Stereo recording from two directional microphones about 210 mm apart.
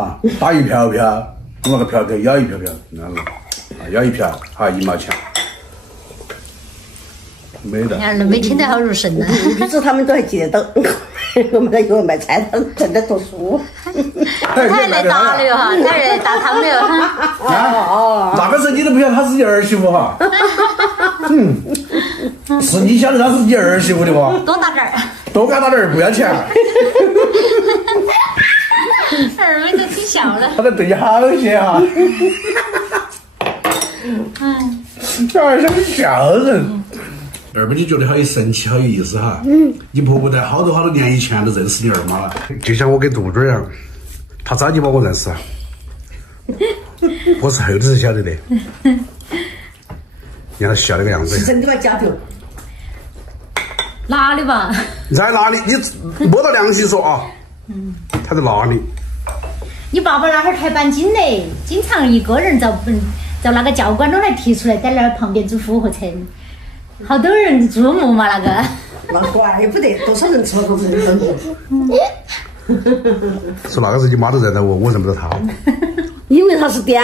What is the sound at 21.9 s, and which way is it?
Speech, 20° right (ahead or behind).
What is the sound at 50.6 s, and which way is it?
Speech, 10° left (ahead or behind).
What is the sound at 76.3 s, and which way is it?
A woman's voice, 5° right (ahead or behind).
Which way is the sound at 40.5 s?
50° right (ahead or behind).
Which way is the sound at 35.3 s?
10° right (ahead or behind).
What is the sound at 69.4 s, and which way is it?
Speech, 50° right (ahead or behind).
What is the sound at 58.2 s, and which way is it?
Speech, 15° left (ahead or behind).